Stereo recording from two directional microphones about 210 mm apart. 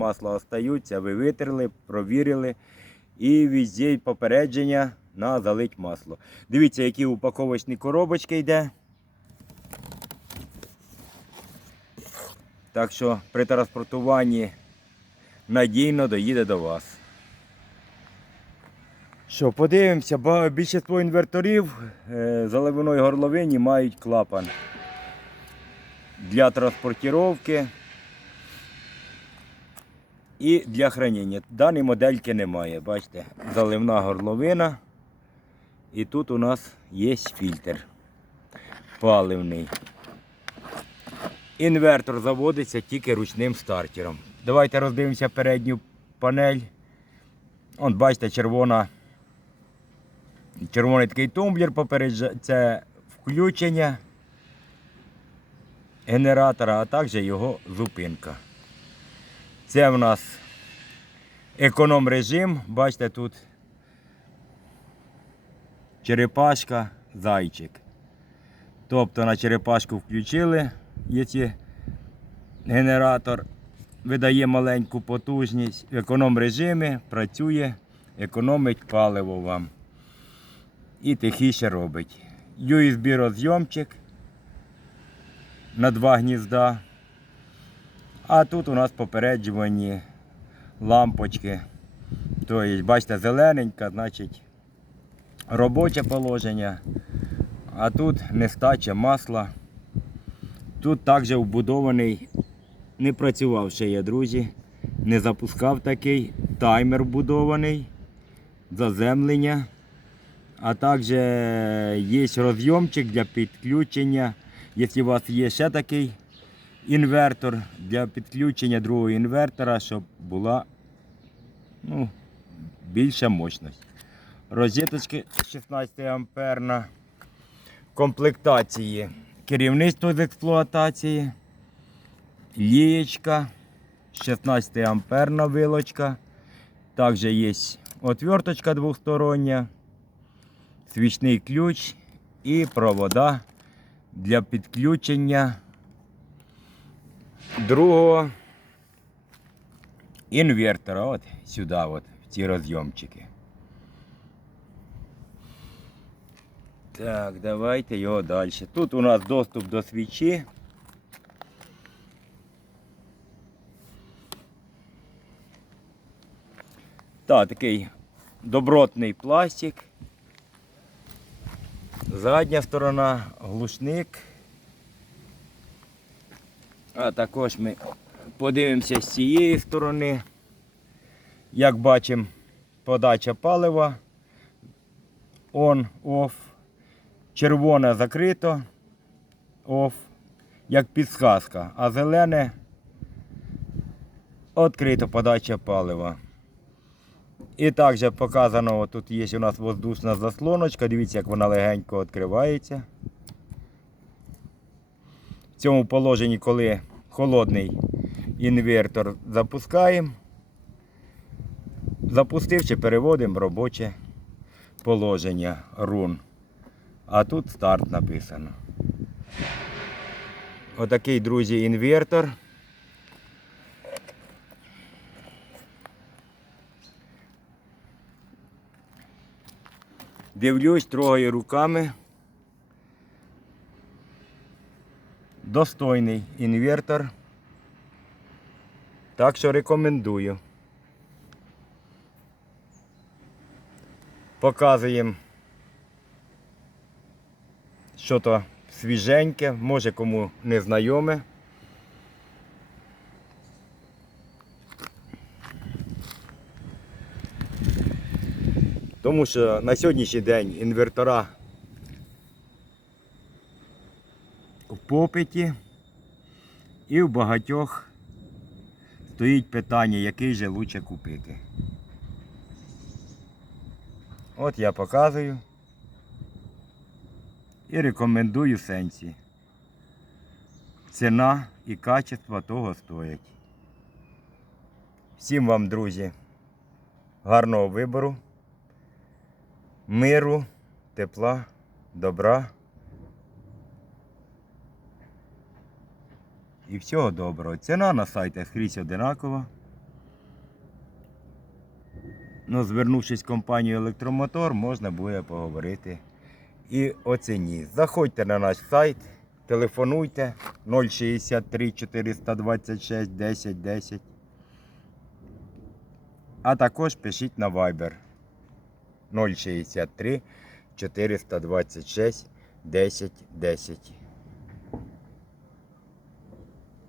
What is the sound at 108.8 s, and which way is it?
Speech, centre (ahead or behind).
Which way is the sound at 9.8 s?
20° right (ahead or behind).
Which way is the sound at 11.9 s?
25° left (ahead or behind).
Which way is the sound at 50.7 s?
Centre (ahead or behind).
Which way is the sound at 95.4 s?
5° left (ahead or behind).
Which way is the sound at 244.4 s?
Centre (ahead or behind).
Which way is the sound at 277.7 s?
Centre (ahead or behind).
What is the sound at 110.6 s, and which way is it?
A man's voice, 10° left (ahead or behind).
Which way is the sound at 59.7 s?
Centre (ahead or behind).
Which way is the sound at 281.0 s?
Centre (ahead or behind).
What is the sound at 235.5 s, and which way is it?
Speech, centre (ahead or behind).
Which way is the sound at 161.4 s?
5° right (ahead or behind).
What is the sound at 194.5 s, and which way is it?
Speech, 5° left (ahead or behind).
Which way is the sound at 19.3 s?
10° left (ahead or behind).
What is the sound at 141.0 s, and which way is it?
Speech, 5° left (ahead or behind).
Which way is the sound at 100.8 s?
Centre (ahead or behind).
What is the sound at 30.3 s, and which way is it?
Speech, centre (ahead or behind).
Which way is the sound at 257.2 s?
25° right (ahead or behind).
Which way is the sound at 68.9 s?
Centre (ahead or behind).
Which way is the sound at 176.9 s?
5° left (ahead or behind).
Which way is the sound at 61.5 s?
Centre (ahead or behind).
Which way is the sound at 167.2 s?
5° left (ahead or behind).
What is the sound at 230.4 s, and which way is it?
Speech, centre (ahead or behind).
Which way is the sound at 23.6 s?
Centre (ahead or behind).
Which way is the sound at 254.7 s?
20° right (ahead or behind).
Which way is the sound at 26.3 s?
Centre (ahead or behind).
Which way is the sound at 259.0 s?
Centre (ahead or behind).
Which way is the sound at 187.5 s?
5° left (ahead or behind).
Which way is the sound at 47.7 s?
Centre (ahead or behind).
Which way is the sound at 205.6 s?
Centre (ahead or behind).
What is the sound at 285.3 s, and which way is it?
Speech, centre (ahead or behind).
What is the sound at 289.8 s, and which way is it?
Speech, centre (ahead or behind).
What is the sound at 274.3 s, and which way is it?
Speech, centre (ahead or behind).